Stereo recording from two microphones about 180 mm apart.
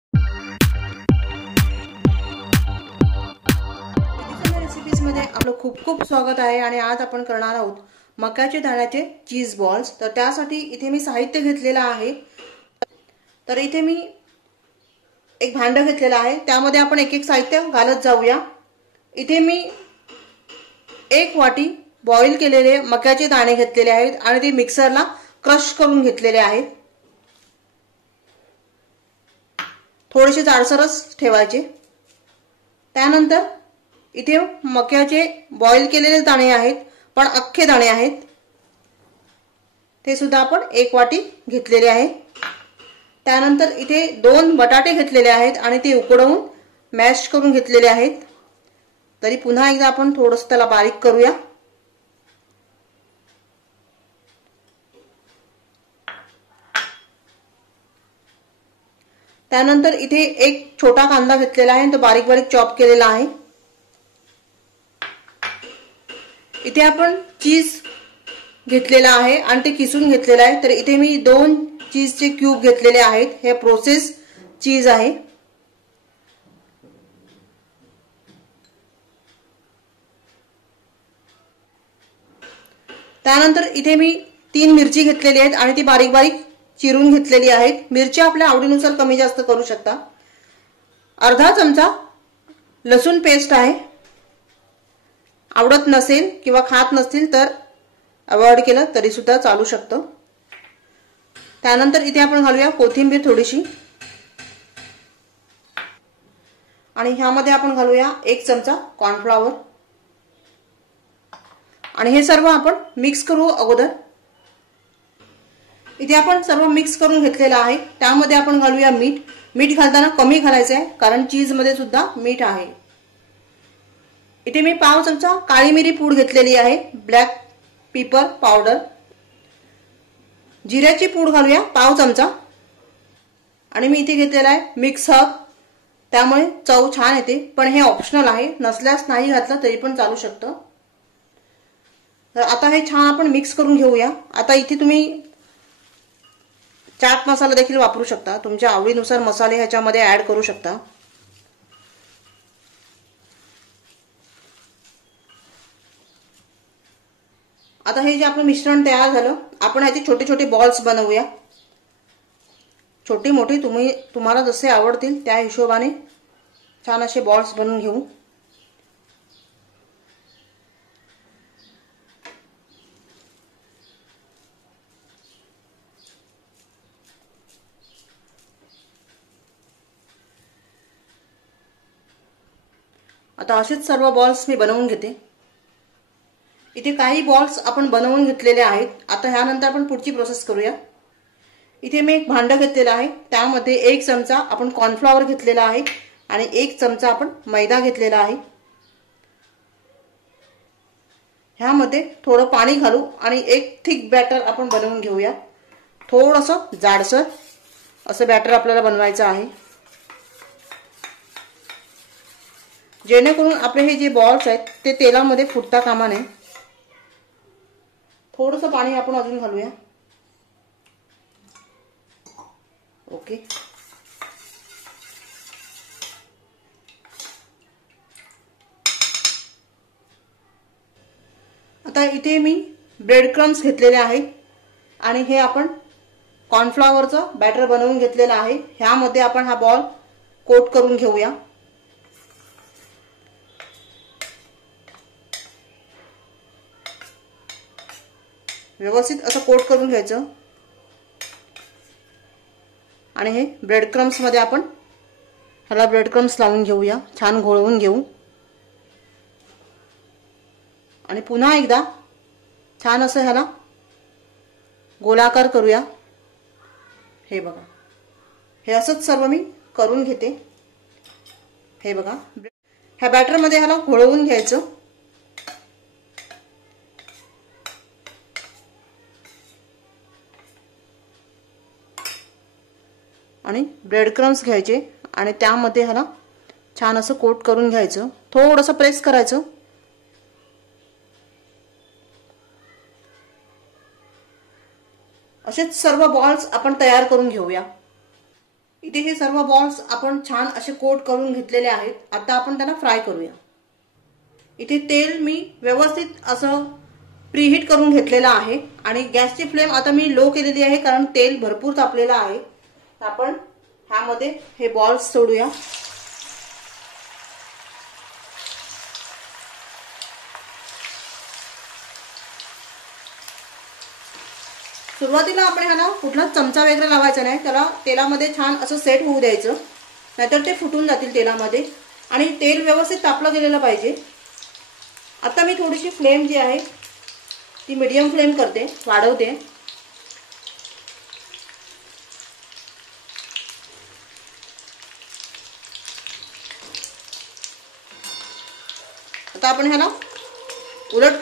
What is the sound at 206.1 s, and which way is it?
A woman's voice, 55° right (ahead or behind).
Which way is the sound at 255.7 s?
65° right (ahead or behind).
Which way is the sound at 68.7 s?
60° right (ahead or behind).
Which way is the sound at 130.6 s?
60° right (ahead or behind).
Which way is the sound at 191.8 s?
65° right (ahead or behind).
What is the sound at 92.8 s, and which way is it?
Speech, 65° right (ahead or behind).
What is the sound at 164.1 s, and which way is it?
A woman's voice, 60° right (ahead or behind).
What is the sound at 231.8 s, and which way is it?
A woman's voice, 65° right (ahead or behind).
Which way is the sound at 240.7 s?
65° right (ahead or behind).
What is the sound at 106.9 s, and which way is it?
A woman's voice, 65° right (ahead or behind).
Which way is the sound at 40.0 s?
60° right (ahead or behind).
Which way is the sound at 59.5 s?
60° right (ahead or behind).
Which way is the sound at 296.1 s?
65° right (ahead or behind).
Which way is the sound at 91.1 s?
60° right (ahead or behind).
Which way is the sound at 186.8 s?
50° right (ahead or behind).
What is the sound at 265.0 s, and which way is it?
Speech, 65° right (ahead or behind).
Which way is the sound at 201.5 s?
65° right (ahead or behind).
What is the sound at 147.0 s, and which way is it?
Speech, 65° right (ahead or behind).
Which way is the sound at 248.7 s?
65° right (ahead or behind).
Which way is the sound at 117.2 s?
60° right (ahead or behind).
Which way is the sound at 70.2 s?
65° right (ahead or behind).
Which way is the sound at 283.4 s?
60° right (ahead or behind).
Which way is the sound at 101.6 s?
65° right (ahead or behind).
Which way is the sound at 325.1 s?
50° right (ahead or behind).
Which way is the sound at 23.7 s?
65° right (ahead or behind).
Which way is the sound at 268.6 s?
60° right (ahead or behind).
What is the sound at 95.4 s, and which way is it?
A woman's voice, 65° right (ahead or behind).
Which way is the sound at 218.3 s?
55° right (ahead or behind).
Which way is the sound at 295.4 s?
65° right (ahead or behind).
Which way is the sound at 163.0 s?
60° right (ahead or behind).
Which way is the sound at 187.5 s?
50° right (ahead or behind).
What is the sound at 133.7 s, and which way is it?
A woman's voice, 60° right (ahead or behind).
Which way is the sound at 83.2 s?
65° right (ahead or behind).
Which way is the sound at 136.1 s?
65° right (ahead or behind).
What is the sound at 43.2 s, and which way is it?
Speech, 65° right (ahead or behind).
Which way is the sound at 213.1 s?
60° right (ahead or behind).